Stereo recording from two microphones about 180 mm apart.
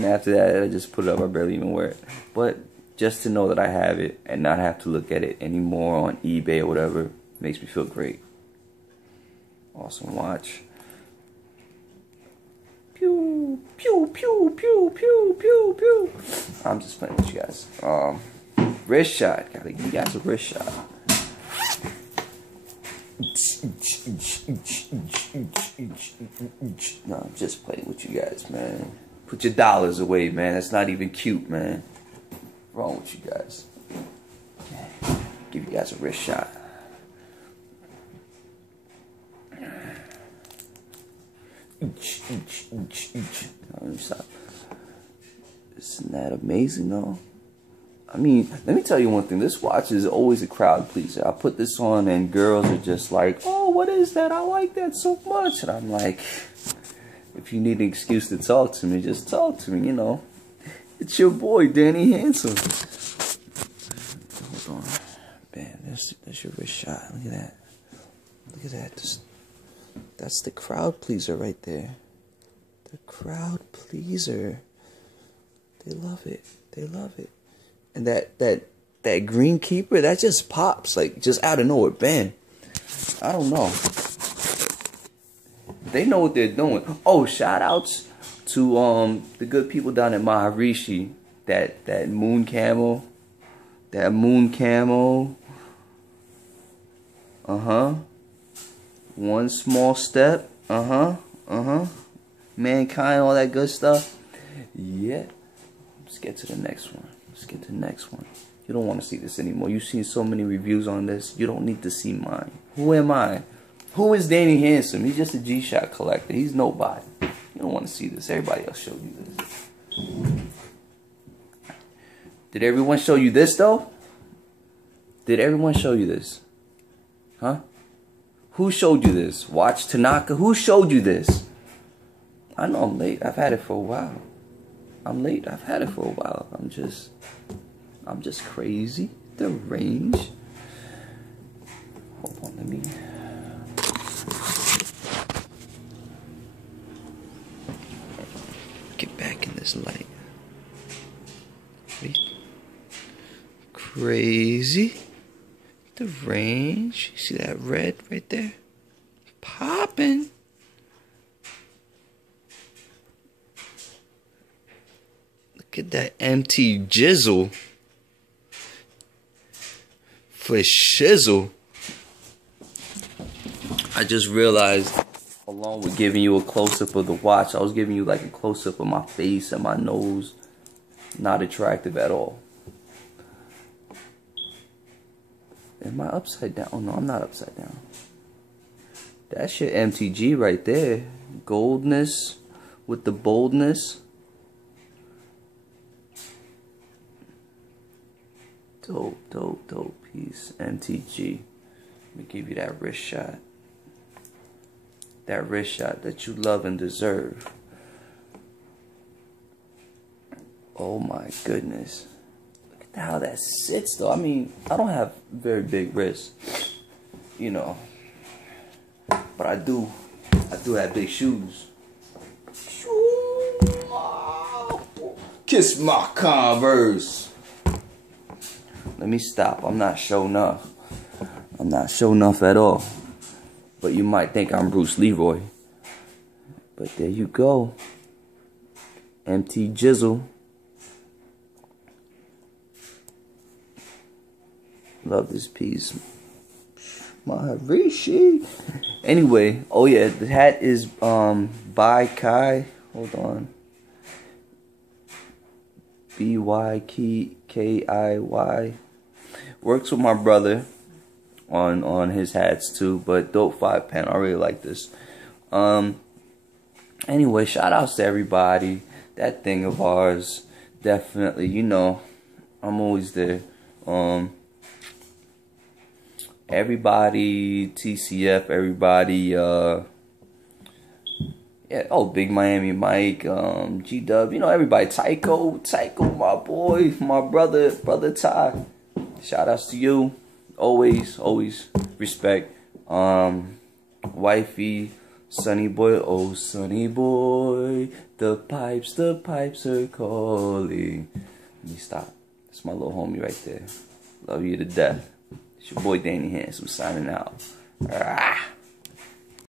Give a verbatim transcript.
And after that, I just put it up. I barely even wear it. But just to know that I have it and not have to look at it anymore on eBay or whatever makes me feel great. Awesome watch. Pew, pew, pew, pew, pew, pew, pew. I'm just playing with you guys. Um, wrist shot. Gotta give you guys a wrist shot. No, I'm just playing with you guys, man. Put your dollars away, man. That's not even cute, man. What's wrong with you guys? Give you guys a wrist shot. No, stop. Isn't that amazing, though? I mean, let me tell you one thing. This watch is always a crowd pleaser. I put this on and girls are just like, oh, what is that? I like that so much. And I'm like, if you need an excuse to talk to me, just talk to me, you know. It's your boy, Danny Handsome. Hold on. Man, that's, that's your wrist shot. Look at that. Look at that. Just, that's the crowd pleaser right there. The crowd pleaser. They love it. They love it. And that, that, that green keeper, that just pops, like, just out of nowhere, bam. I don't know. They know what they're doing. Oh, shout outs to um the good people down at Maharishi. That, that moon camo. That moon camo. Uh-huh. One small step. Uh-huh. Uh-huh. Mankind, all that good stuff. Yeah. Let's get to the next one. Let's get to the next one. You don't want to see this anymore. You've seen so many reviews on this. You don't need to see mine. Who am I? Who is Danny Handsome? He's just a G-Shock collector. He's nobody. You don't want to see this. Everybody else showed you this. Did everyone show you this, though? Did everyone show you this? Huh? Who showed you this? Watch Tanaka. Who showed you this? I know I'm late. I've had it for a while. I'm late. I've had it for a while. I'm just, I'm just crazy. Deranged. Hold on, let me. Get back in this light. Wait. Crazy. Deranged. You see that red right there? Popping. Look at that empty jizzle. For shizzle, I just realized, along with giving you a close-up of the watch, I was giving you like a close-up of my face and my nose. Not attractive at all. Am I upside down? Oh no, I'm not upside down. That's your M T G right there. Goldness with the boldness. Dope, dope, dope piece. M T G. Let me give you that wrist shot. That wrist shot that you love and deserve. Oh my goodness. Look at how that sits though. I mean, I don't have very big wrists, you know. But I do I do have big shoes. Kiss my Converse. Let me stop. I'm not show enough. I'm not show enough at all. But you might think I'm Bruce Leroy. But there you go. M T Jizzle. Love this piece. Maharishi. Anyway, oh yeah, the hat is um by Kai. Hold on. B Y K I Y. Works with my brother on on his hats too, but dope five pen. I really like this. Um anyway, shout outs to everybody. That thing of ours, definitely, you know, I'm always there. Um Everybody, T C F, everybody, uh, yeah, oh, Big Miami Mike, um, G Dub, you know, everybody, Tycho, Tycho, my boy, my brother, brother Ty, shout outs to you, always, always, respect, um, wifey, Sonny Boy, oh, Sonny Boy, the pipes, the pipes are calling. Let me stop, that's my little homie right there, love you to death. It's your boy Danny Handsome signing out. Ah.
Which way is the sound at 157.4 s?
10° left (ahead or behind).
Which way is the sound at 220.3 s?
5° right (ahead or behind).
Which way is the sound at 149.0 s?
15° left (ahead or behind).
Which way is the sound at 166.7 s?
25° left (ahead or behind).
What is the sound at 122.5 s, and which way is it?
Speech, centre (ahead or behind).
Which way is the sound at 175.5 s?
10° right (ahead or behind).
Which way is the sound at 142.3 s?
20° left (ahead or behind).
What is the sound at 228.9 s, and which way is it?
Speech, 5° right (ahead or behind).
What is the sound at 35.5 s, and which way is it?
Speech, 5° right (ahead or behind).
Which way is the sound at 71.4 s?
20° left (ahead or behind).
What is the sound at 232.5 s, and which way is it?
Speech, 15° left (ahead or behind).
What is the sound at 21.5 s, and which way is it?
Zipper, 15° right (ahead or behind).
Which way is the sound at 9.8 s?
Centre (ahead or behind).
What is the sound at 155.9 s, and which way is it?
Speech, 15° left (ahead or behind).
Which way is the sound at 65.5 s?
10° left (ahead or behind).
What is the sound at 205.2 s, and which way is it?
Speech, 5° left (ahead or behind).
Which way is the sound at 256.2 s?
5° right (ahead or behind).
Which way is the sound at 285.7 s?
Centre (ahead or behind).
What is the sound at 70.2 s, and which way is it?
Speech, 20° left (ahead or behind).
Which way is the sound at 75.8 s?
20° left (ahead or behind).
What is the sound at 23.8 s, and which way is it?
Speech, centre (ahead or behind).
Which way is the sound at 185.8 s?
5° right (ahead or behind).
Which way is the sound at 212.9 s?
10° left (ahead or behind).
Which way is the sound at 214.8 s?
15° right (ahead or behind).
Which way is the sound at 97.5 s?
Centre (ahead or behind).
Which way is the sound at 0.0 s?
Centre (ahead or behind).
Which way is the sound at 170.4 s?
20° left (ahead or behind).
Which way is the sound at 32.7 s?
20° left (ahead or behind).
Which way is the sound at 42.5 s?
Centre (ahead or behind).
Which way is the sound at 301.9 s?
Centre (ahead or behind).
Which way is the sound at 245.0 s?
10° left (ahead or behind).